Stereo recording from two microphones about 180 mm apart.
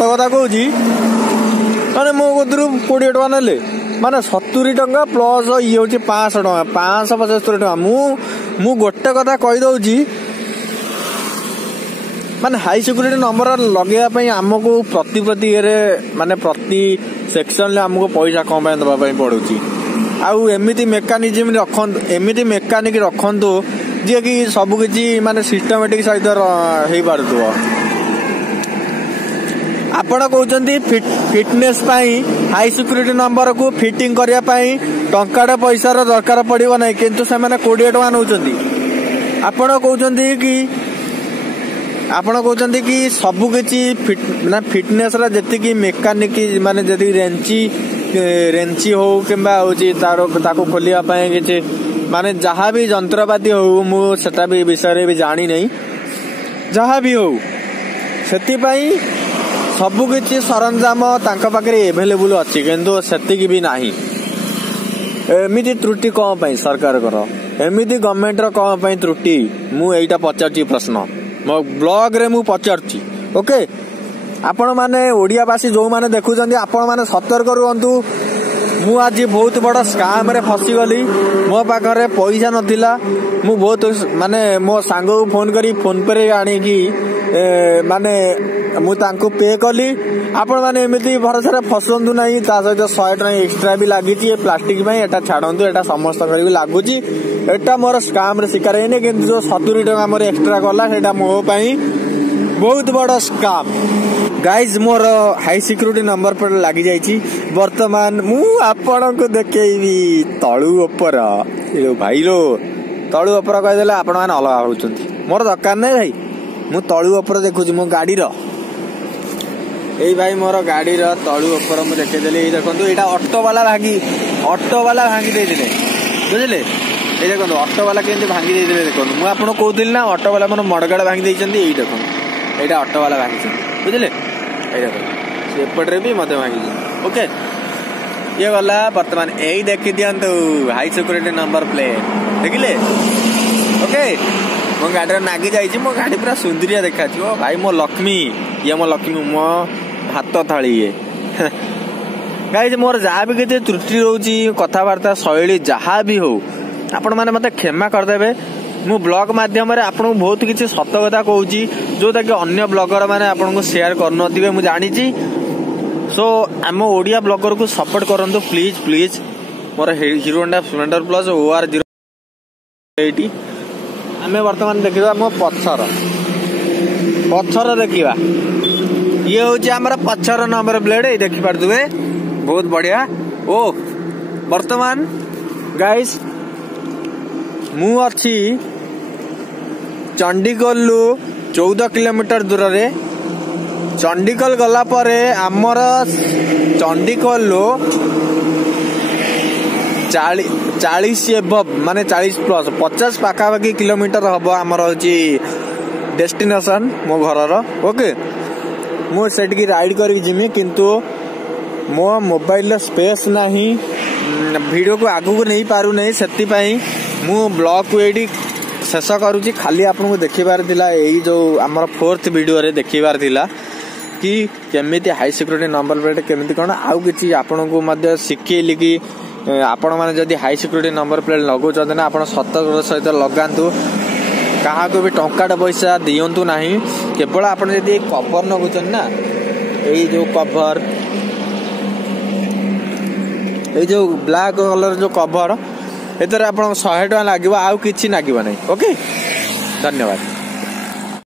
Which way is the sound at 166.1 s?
10° left (ahead or behind).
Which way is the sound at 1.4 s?
35° left (ahead or behind).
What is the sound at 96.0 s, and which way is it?
A man's voice, 20° left (ahead or behind).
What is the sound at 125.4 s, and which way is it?
Vehicle, 60° left (ahead or behind).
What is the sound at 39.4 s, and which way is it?
Speech, 10° right (ahead or behind).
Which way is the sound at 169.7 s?
5° left (ahead or behind).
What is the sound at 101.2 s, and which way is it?
Speech, centre (ahead or behind).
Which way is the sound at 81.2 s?
35° left (ahead or behind).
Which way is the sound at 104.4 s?
10° right (ahead or behind).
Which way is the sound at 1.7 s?
45° left (ahead or behind).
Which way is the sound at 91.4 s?
10° left (ahead or behind).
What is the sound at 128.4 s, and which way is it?
Speech, 25° left (ahead or behind).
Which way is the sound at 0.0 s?
Centre (ahead or behind).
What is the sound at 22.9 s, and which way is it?
Speech, centre (ahead or behind).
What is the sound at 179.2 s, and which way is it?
Speech, centre (ahead or behind).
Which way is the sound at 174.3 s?
5° right (ahead or behind).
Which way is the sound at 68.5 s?
10° left (ahead or behind).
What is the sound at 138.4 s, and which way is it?
Speech, centre (ahead or behind).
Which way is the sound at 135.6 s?
5° right (ahead or behind).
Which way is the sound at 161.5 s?
50° left (ahead or behind).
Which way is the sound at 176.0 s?
50° left (ahead or behind).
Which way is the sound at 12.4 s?
Centre (ahead or behind).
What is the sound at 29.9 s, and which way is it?
Speech, 5° right (ahead or behind).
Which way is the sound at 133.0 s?
Centre (ahead or behind).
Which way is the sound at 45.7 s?
Centre (ahead or behind).